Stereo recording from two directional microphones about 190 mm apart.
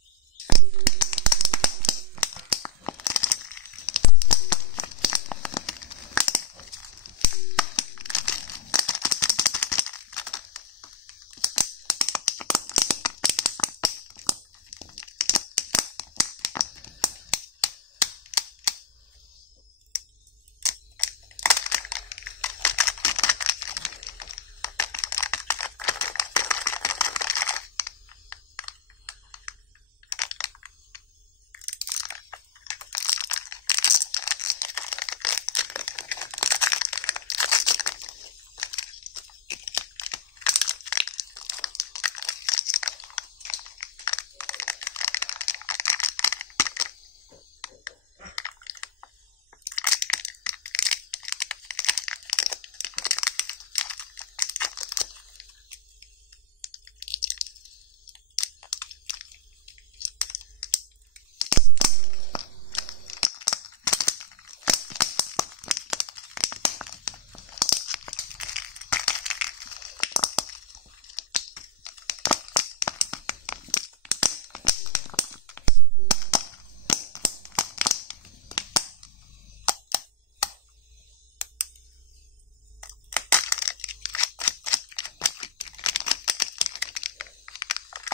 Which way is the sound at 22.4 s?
10° left (ahead or behind).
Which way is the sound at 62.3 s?
25° left (ahead or behind).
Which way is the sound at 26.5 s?
15° left (ahead or behind).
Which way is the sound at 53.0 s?
15° left (ahead or behind).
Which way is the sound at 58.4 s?
20° left (ahead or behind).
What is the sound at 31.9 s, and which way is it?
Crunch, 15° left (ahead or behind).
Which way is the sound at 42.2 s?
20° left (ahead or behind).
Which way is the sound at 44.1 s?
10° left (ahead or behind).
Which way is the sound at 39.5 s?
10° left (ahead or behind).